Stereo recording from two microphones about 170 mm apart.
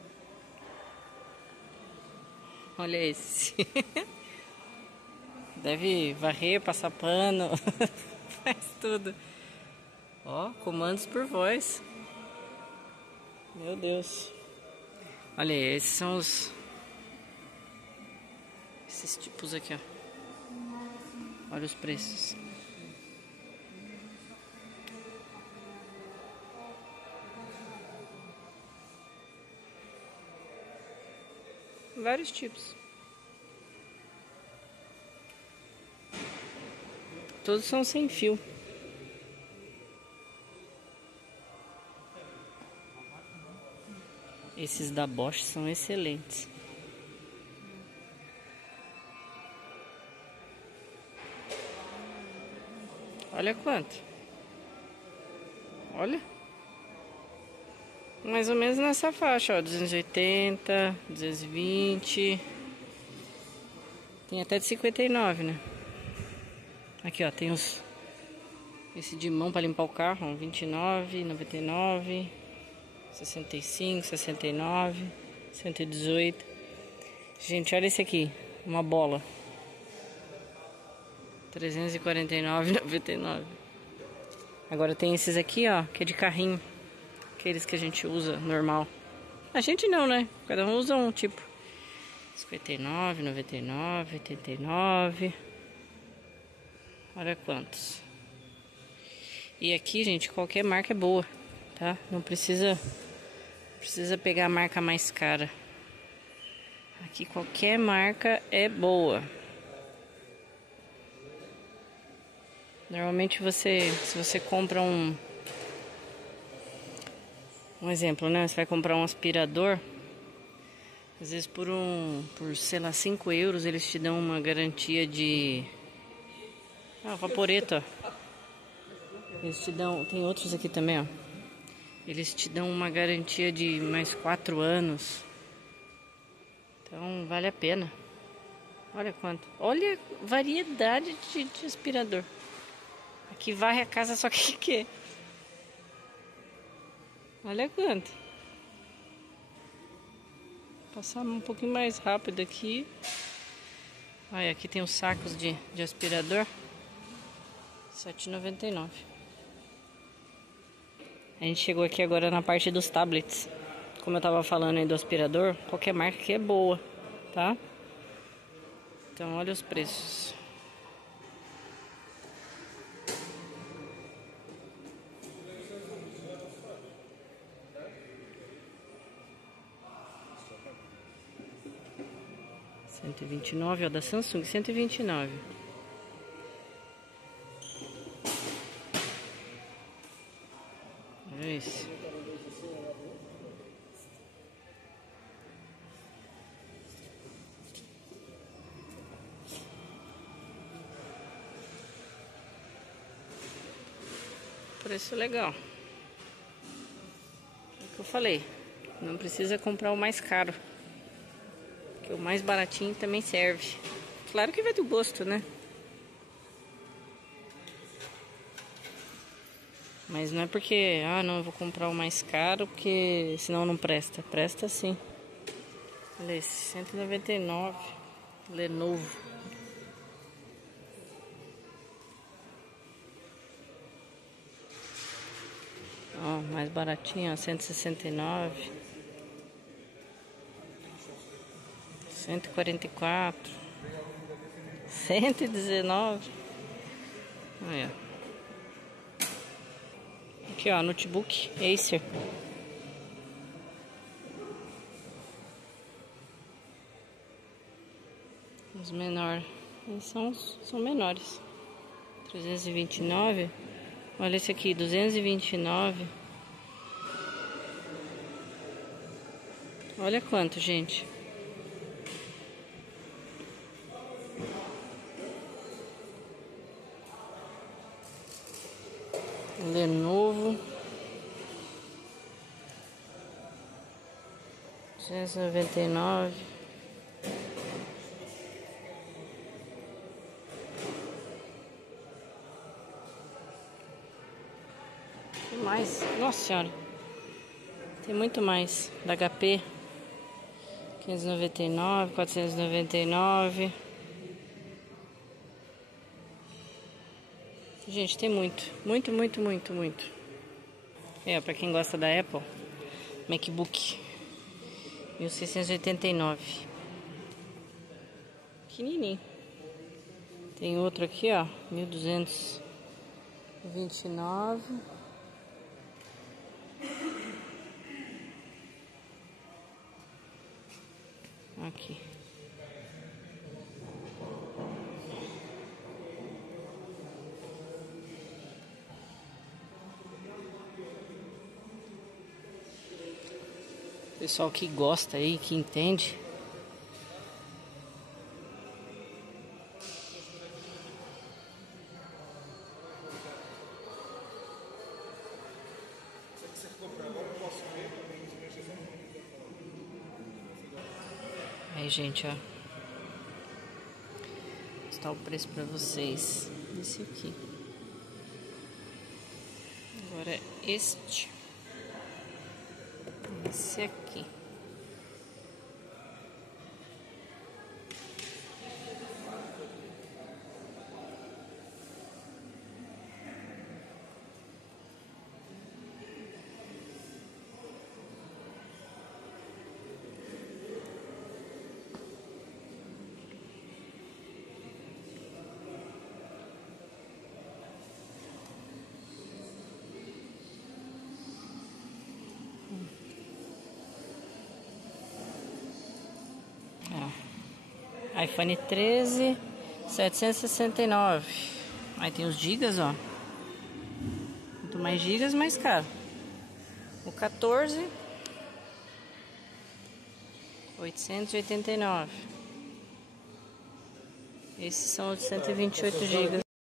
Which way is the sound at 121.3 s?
5° right (ahead or behind).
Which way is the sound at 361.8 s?
5° right (ahead or behind).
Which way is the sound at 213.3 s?
Centre (ahead or behind).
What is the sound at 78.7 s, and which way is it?
Speech, 5° left (ahead or behind).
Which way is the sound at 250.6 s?
5° left (ahead or behind).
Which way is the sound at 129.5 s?
35° right (ahead or behind).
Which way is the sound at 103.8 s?
20° right (ahead or behind).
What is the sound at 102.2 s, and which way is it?
Speech, 25° right (ahead or behind).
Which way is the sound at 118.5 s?
10° right (ahead or behind).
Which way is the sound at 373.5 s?
Centre (ahead or behind).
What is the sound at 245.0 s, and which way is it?
Speech, centre (ahead or behind).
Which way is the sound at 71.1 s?
10° left (ahead or behind).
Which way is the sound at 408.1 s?
10° right (ahead or behind).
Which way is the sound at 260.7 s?
10° left (ahead or behind).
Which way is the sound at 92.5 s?
Centre (ahead or behind).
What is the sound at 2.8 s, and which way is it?
Speech, 5° right (ahead or behind).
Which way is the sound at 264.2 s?
5° left (ahead or behind).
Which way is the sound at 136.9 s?
5° right (ahead or behind).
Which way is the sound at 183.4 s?
10° left (ahead or behind).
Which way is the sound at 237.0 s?
15° right (ahead or behind).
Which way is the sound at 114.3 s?
10° left (ahead or behind).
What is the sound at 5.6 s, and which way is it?
Speech, centre (ahead or behind).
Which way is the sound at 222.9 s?
20° right (ahead or behind).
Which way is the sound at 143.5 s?
5° right (ahead or behind).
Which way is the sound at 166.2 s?
Centre (ahead or behind).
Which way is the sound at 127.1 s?
Centre (ahead or behind).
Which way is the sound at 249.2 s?
70° right (ahead or behind).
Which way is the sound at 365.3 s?
Centre (ahead or behind).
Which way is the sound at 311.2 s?
Centre (ahead or behind).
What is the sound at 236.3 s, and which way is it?
Speech, 20° right (ahead or behind).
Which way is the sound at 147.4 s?
Centre (ahead or behind).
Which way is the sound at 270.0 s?
5° left (ahead or behind).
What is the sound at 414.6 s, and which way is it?
A woman's voice, 10° right (ahead or behind).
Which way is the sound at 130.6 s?
25° right (ahead or behind).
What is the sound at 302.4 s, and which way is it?
Speech, 30° left (ahead or behind).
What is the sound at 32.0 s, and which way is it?
Speech, 5° right (ahead or behind).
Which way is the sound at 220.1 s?
10° right (ahead or behind).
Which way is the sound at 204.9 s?
Centre (ahead or behind).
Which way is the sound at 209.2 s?
5° left (ahead or behind).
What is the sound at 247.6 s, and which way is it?
Speech, 5° right (ahead or behind).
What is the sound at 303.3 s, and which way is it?
Speech, 5° left (ahead or behind).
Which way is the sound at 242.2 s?
5° right (ahead or behind).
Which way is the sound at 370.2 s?
Centre (ahead or behind).